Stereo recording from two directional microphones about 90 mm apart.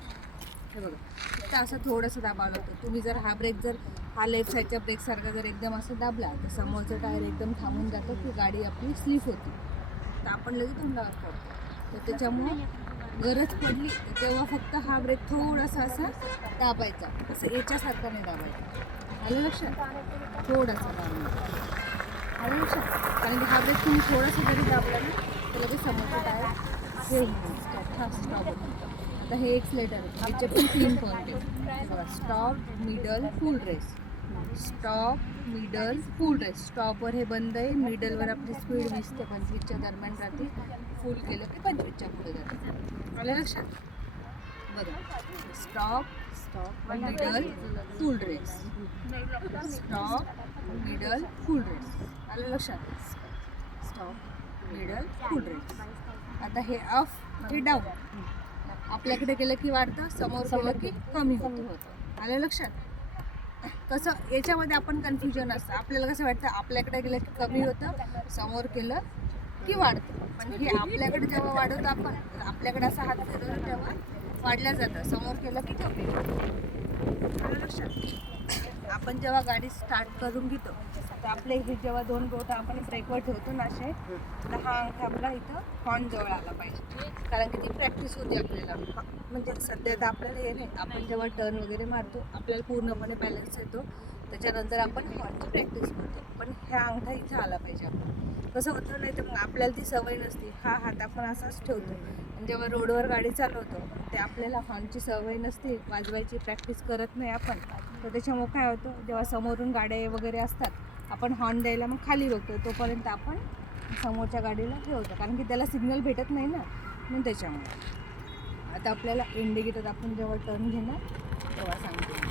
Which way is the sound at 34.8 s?
35° left (ahead or behind).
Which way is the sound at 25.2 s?
75° right (ahead or behind).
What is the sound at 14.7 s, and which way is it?
Speech, 60° left (ahead or behind).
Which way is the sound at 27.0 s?
35° right (ahead or behind).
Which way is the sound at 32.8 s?
45° left (ahead or behind).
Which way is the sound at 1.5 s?
50° left (ahead or behind).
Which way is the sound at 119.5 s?
35° left (ahead or behind).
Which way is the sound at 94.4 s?
50° left (ahead or behind).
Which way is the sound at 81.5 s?
25° left (ahead or behind).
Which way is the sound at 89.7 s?
50° left (ahead or behind).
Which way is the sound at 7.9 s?
55° left (ahead or behind).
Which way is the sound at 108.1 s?
40° left (ahead or behind).